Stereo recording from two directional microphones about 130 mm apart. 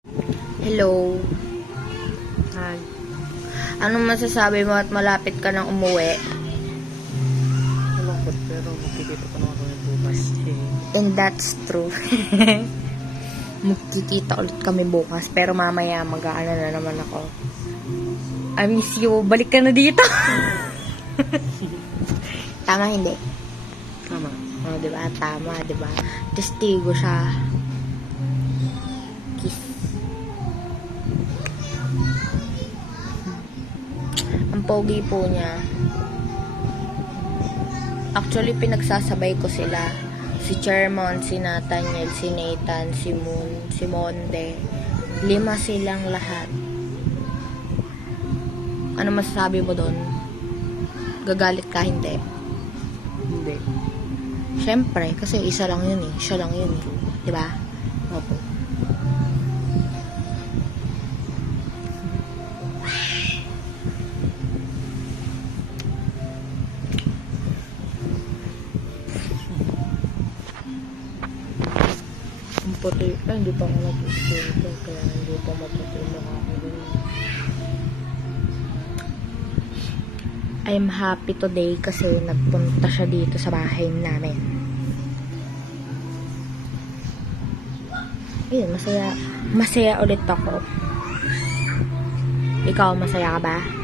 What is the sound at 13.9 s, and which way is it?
Speech, 30° right (ahead or behind).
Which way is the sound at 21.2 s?
5° right (ahead or behind).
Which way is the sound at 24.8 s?
Centre (ahead or behind).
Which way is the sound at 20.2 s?
5° left (ahead or behind).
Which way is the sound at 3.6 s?
5° right (ahead or behind).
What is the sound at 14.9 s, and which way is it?
A woman's voice, 20° right (ahead or behind).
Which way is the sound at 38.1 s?
Centre (ahead or behind).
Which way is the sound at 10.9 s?
20° right (ahead or behind).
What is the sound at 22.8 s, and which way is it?
A woman's voice, 25° left (ahead or behind).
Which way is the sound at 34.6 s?
5° left (ahead or behind).